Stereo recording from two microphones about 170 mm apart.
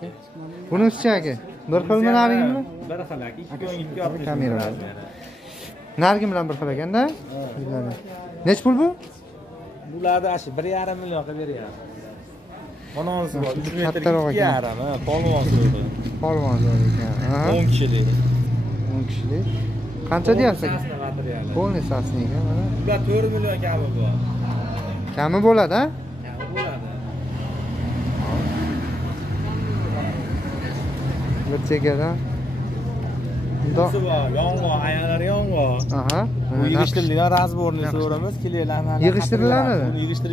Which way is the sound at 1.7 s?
10° left (ahead or behind).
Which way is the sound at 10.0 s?
45° left (ahead or behind).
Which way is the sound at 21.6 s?
5° right (ahead or behind).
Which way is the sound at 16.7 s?
75° right (ahead or behind).